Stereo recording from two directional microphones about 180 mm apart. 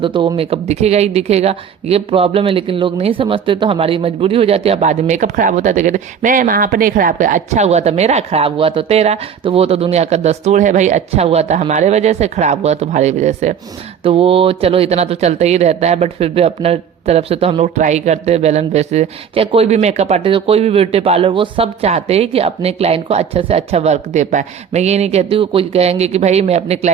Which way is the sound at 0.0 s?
25° right (ahead or behind).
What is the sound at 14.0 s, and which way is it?
Speech, 30° right (ahead or behind).